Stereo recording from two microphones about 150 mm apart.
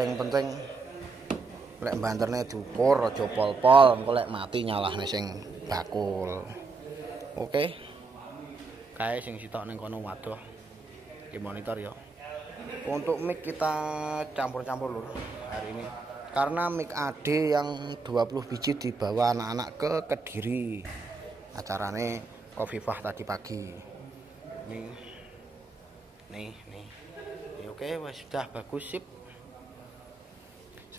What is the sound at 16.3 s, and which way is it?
Speech, 10° right (ahead or behind).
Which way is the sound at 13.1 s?
15° right (ahead or behind).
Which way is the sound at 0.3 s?
25° right (ahead or behind).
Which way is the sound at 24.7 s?
5° right (ahead or behind).